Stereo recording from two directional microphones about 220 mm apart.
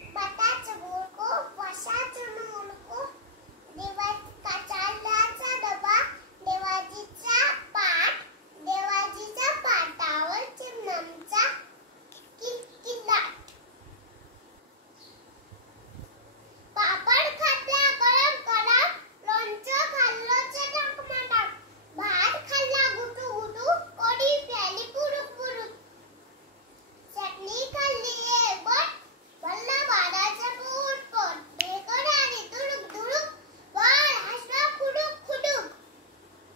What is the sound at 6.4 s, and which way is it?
Child singing, 20° right (ahead or behind).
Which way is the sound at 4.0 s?
15° right (ahead or behind).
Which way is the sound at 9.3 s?
15° right (ahead or behind).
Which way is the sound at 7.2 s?
15° right (ahead or behind).